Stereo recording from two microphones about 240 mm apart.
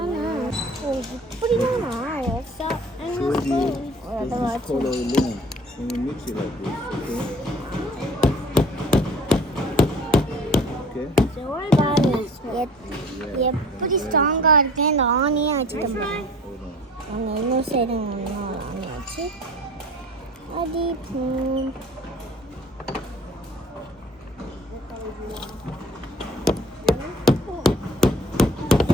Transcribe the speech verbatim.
Follow the line and you mix it like this, okay? Okay? எப்படி ஸ்ட்ராங்கா இருக்கேன் இந்த ஆணியை வச்சுட்டோம். நான் இன்னும் சைடு ஆணி வச்சு அது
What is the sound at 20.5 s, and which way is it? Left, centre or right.
A woman's voice, right.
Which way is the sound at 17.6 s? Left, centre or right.
Right.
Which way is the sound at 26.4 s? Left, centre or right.
Centre.